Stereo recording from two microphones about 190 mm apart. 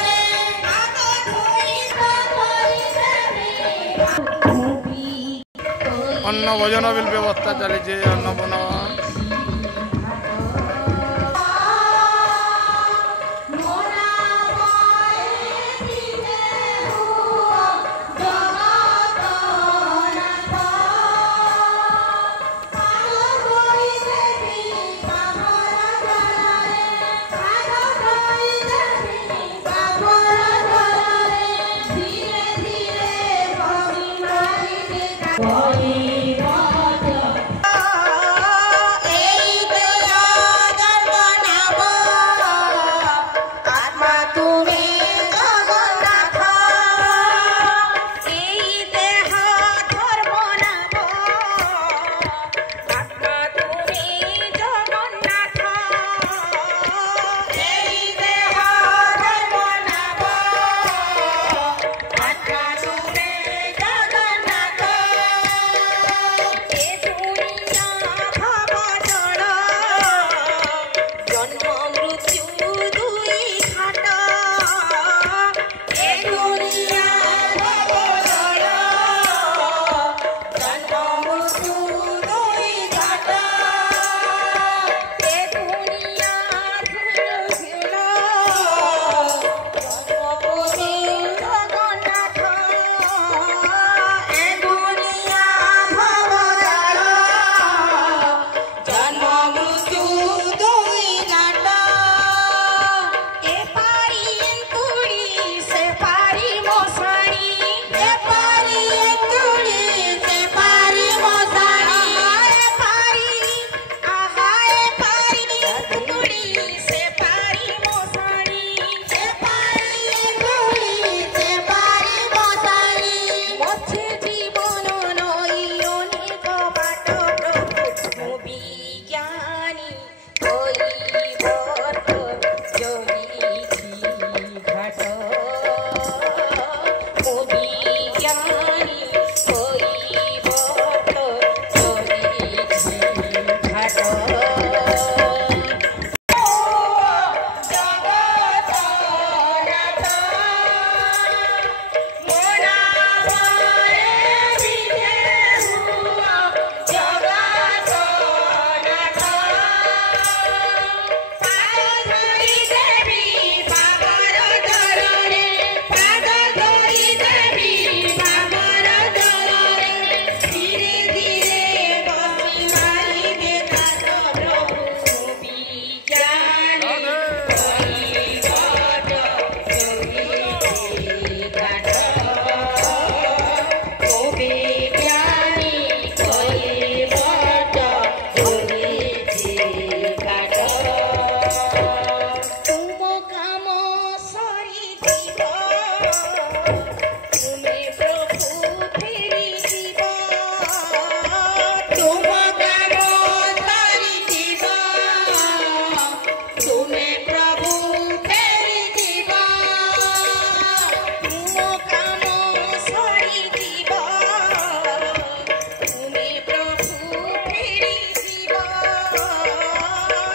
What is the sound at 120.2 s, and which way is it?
Music, 25° right (ahead or behind).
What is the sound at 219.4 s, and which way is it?
Music, 50° right (ahead or behind).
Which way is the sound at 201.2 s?
45° right (ahead or behind).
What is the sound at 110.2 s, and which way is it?
Music, 25° right (ahead or behind).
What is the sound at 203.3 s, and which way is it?
Music, 50° right (ahead or behind).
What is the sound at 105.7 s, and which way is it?
Music, 25° right (ahead or behind).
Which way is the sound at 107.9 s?
25° right (ahead or behind).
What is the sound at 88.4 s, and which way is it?
Music, 35° left (ahead or behind).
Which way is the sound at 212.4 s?
45° right (ahead or behind).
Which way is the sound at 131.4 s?
25° right (ahead or behind).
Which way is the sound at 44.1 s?
20° right (ahead or behind).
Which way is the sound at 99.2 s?
30° right (ahead or behind).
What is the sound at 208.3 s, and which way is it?
Music, 55° right (ahead or behind).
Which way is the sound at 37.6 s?
20° right (ahead or behind).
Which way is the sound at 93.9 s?
5° left (ahead or behind).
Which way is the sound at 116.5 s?
50° right (ahead or behind).